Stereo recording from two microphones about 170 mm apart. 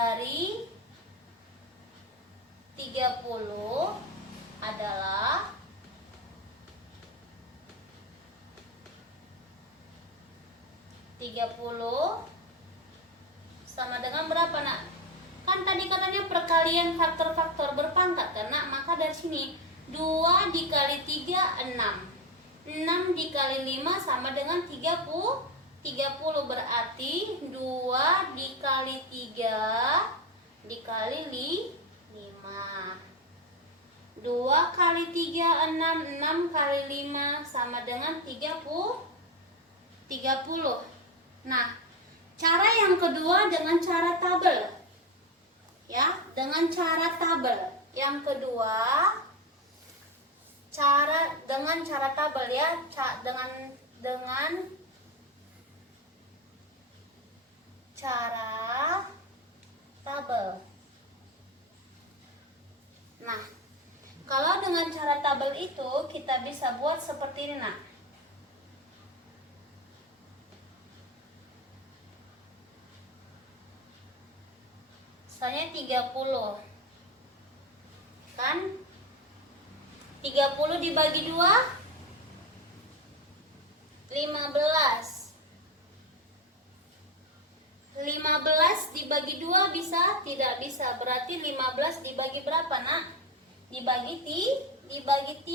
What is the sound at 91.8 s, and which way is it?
A woman's voice, 15° right (ahead or behind).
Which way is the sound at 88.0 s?
55° right (ahead or behind).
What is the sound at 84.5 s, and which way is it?
A woman's voice, 20° right (ahead or behind).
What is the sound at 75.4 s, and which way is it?
A woman's voice, 20° right (ahead or behind).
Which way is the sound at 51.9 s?
15° right (ahead or behind).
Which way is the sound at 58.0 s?
20° right (ahead or behind).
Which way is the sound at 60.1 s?
10° right (ahead or behind).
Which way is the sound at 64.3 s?
20° right (ahead or behind).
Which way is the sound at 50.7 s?
15° right (ahead or behind).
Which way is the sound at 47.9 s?
15° right (ahead or behind).